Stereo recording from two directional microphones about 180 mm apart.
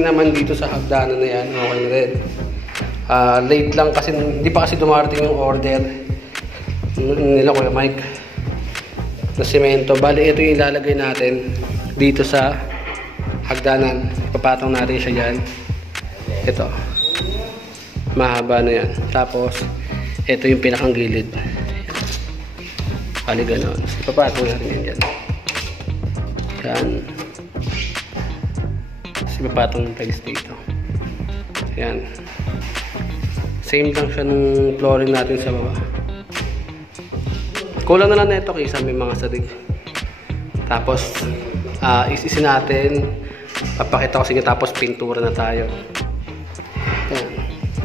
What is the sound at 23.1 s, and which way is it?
Speech, centre (ahead or behind).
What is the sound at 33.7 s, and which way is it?
Speech, 15° left (ahead or behind).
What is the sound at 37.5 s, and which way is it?
Speech, centre (ahead or behind).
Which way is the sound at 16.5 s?
15° left (ahead or behind).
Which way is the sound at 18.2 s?
5° right (ahead or behind).